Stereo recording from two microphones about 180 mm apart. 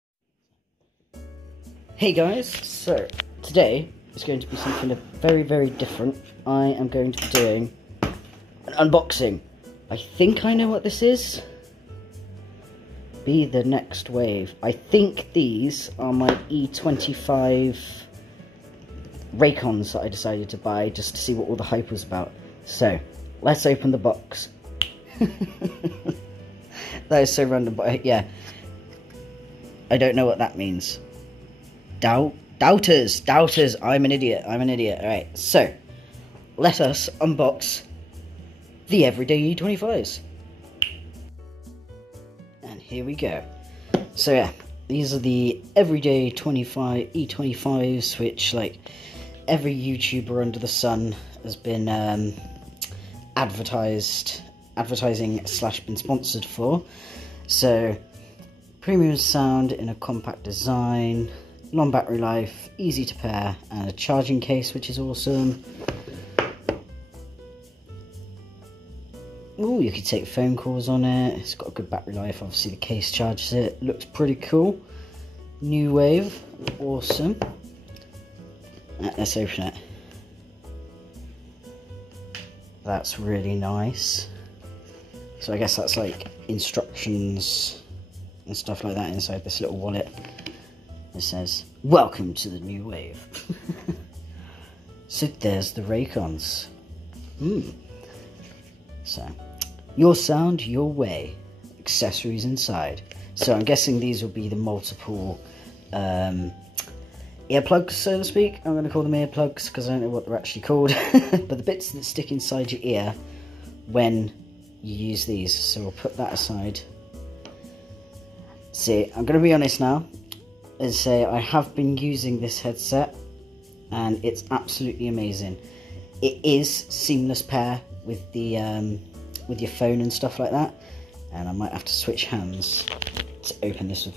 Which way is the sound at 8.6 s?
20° left (ahead or behind).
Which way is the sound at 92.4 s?
15° left (ahead or behind).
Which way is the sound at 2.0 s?
5° right (ahead or behind).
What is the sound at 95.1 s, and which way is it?
Speech, centre (ahead or behind).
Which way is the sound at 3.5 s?
25° left (ahead or behind).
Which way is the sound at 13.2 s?
20° left (ahead or behind).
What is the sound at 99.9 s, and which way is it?
Speech, centre (ahead or behind).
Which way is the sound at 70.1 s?
Centre (ahead or behind).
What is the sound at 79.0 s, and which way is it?
Speech, centre (ahead or behind).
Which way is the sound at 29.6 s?
Centre (ahead or behind).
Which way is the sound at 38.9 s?
Centre (ahead or behind).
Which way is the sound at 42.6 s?
Centre (ahead or behind).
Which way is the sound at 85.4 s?
Centre (ahead or behind).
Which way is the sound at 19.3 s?
20° left (ahead or behind).